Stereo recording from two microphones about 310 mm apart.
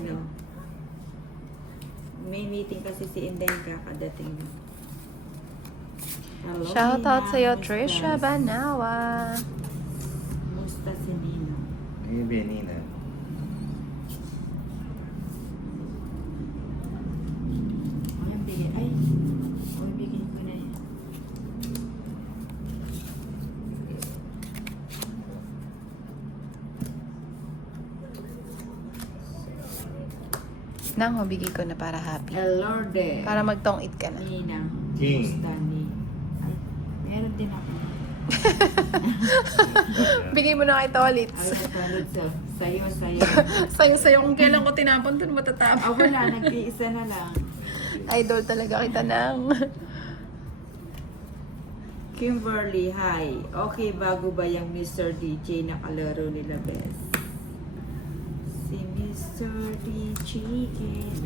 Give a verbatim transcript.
No. May meeting kasi si Inday kakadating. Hello, shout out sa iyo, Trisha Banawa. Musta si Nina? Hey, Nina. Ay, oh, bigyan ko na yan. Nang mabigay ko na para happy. Hello there. Para magtong-it ka na. Nina. King. Ay, meron din ako. Bigay mo na kay Tolits. Ay, Tolits. Sayo, sayo. Sayo, sayo. Kung kailan ko tinapon, doon matatapon. Ah, wala. Nag-iisa na lang. Idol talaga kita nang. Kimberly, hi. Okay, bago ba yung Mister D J na kalaro nila, best? Si Mister D J.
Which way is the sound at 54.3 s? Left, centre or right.
Centre.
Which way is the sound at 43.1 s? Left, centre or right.
Centre.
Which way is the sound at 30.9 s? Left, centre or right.
Centre.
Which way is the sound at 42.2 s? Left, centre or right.
Centre.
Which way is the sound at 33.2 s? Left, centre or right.
Centre.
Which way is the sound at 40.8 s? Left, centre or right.
Centre.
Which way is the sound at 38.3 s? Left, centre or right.
Centre.